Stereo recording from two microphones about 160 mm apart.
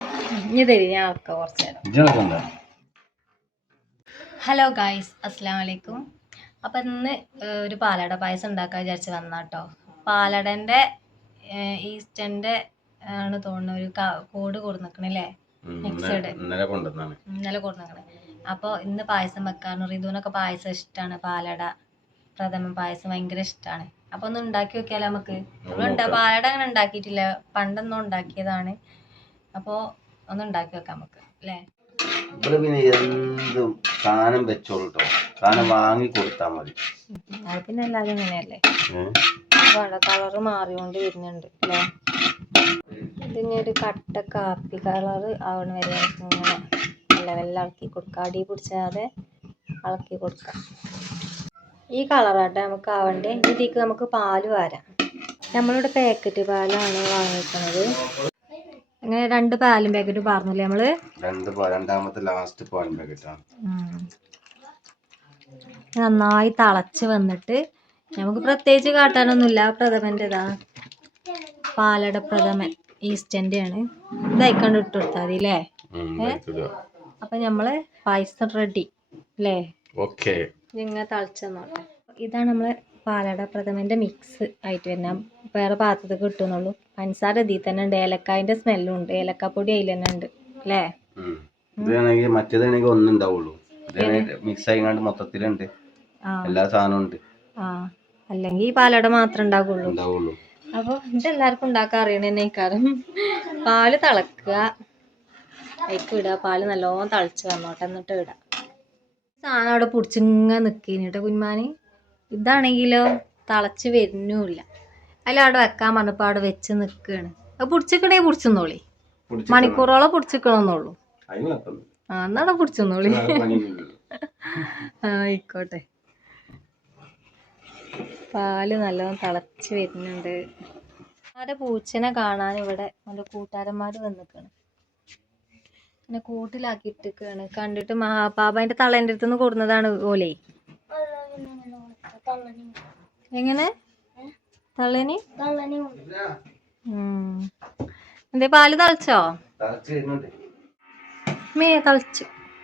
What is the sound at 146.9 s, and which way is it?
Speech, 30° left (ahead or behind).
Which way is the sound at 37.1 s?
5° left (ahead or behind).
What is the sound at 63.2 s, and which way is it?
Speech, 25° left (ahead or behind).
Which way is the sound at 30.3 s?
5° right (ahead or behind).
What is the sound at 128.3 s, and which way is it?
Speech, 20° right (ahead or behind).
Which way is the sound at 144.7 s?
30° left (ahead or behind).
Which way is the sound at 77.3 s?
10° right (ahead or behind).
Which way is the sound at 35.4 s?
10° left (ahead or behind).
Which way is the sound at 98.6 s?
10° right (ahead or behind).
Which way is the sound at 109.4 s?
Centre (ahead or behind).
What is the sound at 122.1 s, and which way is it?
Speech, 10° right (ahead or behind).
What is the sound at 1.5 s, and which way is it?
Speech, 30° left (ahead or behind).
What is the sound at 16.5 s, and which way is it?
A man's voice, 30° right (ahead or behind).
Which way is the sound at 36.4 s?
20° left (ahead or behind).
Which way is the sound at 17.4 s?
5° right (ahead or behind).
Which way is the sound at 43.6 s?
10° left (ahead or behind).